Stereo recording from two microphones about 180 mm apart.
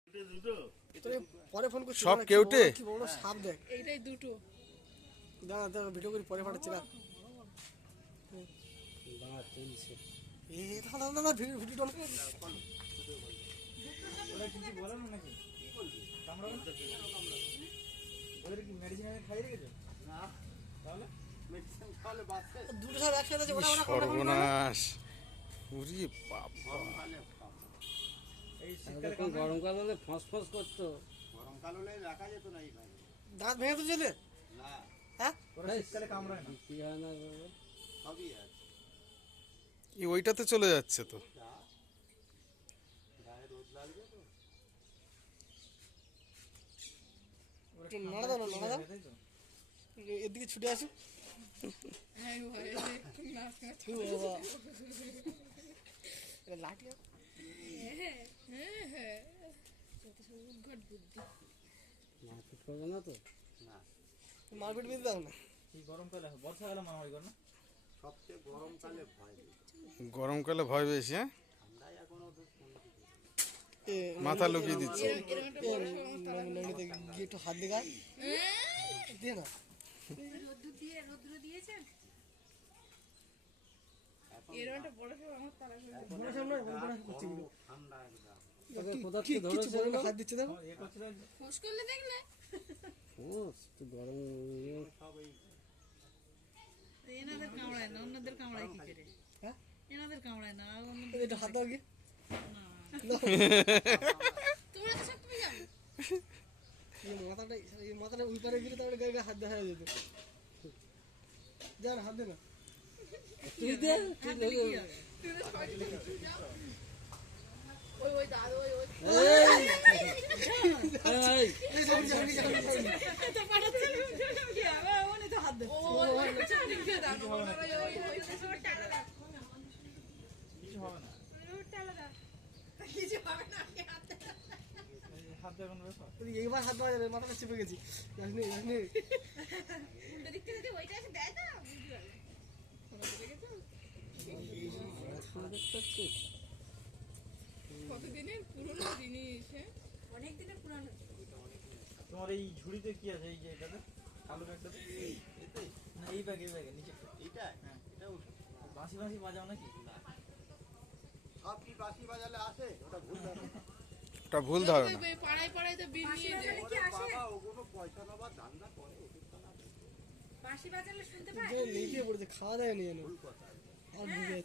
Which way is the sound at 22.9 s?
50° right (ahead or behind).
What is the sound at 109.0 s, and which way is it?
Speech, 65° right (ahead or behind).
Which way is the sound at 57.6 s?
75° right (ahead or behind).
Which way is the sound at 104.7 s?
75° right (ahead or behind).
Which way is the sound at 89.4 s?
65° right (ahead or behind).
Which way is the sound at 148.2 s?
80° right.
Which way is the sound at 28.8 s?
55° left (ahead or behind).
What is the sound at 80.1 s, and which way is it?
Speech, 5° left (ahead or behind).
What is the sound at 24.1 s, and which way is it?
Speech, centre (ahead or behind).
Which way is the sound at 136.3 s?
70° right (ahead or behind).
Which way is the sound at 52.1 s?
70° right (ahead or behind).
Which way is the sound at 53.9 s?
45° right (ahead or behind).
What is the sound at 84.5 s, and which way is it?
Speech, 50° right (ahead or behind).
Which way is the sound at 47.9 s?
50° right (ahead or behind).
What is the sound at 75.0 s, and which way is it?
Speech, 65° right (ahead or behind).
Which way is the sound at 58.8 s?
40° right (ahead or behind).